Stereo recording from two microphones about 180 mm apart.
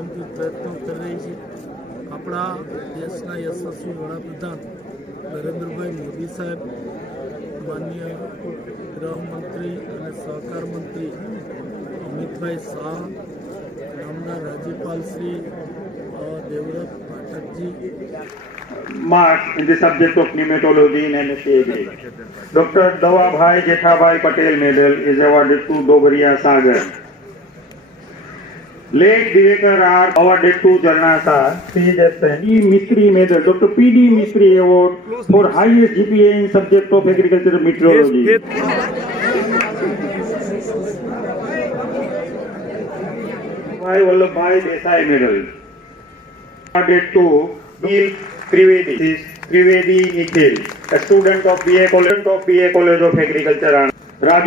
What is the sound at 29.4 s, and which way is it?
A man's voice, 45° left (ahead or behind).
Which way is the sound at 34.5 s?
35° left (ahead or behind).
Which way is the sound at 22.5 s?
25° left (ahead or behind).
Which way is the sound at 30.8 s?
20° left (ahead or behind).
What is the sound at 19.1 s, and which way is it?
A man's voice, 45° left (ahead or behind).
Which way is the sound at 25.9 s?
40° left (ahead or behind).